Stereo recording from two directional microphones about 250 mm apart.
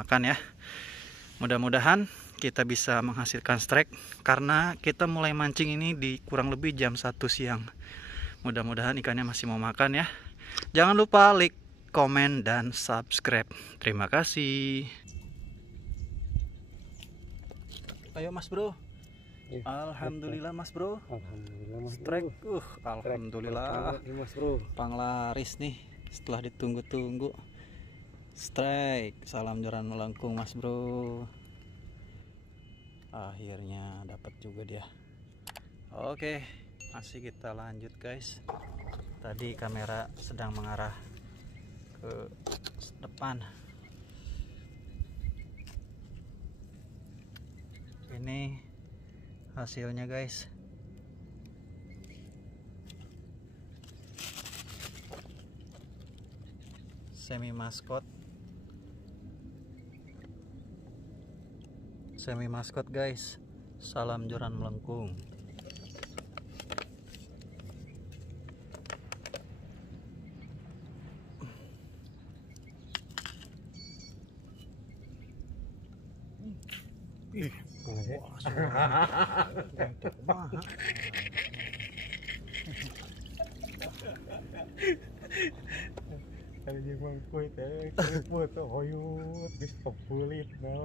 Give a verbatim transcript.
makan ya. Mudah-mudahan kita bisa menghasilkan strike karena kita mulai mancing ini di kurang lebih jam satu siang. Mudah-mudahan ikannya masih mau makan ya. Jangan lupa like, komen, dan subscribe. Terima kasih. Ayo Mas Bro. Ya, alhamdulillah Mas Bro. Alhamdulillah Mas Bro. Strike. Uh, alhamdulillah. Mas Bro. Panglaris nih setelah ditunggu-tunggu. Strike. Salam joran melengkung Mas Bro. Akhirnya dapat juga dia. Oke, masih kita lanjut guys. Tadi kamera sedang mengarah ke depan. Ini hasilnya guys. Semi maskot. Semi maskot guys. Salam joran melengkung. Ih, puas. Kalau yang mangkuk teh, foto oyut, bis populit, no.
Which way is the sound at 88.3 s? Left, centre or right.
Left.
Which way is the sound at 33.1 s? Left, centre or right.
Centre.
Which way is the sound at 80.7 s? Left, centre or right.
Left.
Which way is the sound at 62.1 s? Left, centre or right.
Centre.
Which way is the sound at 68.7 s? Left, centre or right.
Left.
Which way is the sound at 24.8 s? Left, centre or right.
Centre.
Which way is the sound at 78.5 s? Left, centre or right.
Left.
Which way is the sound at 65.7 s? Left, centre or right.
Left.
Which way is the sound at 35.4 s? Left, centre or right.
Centre.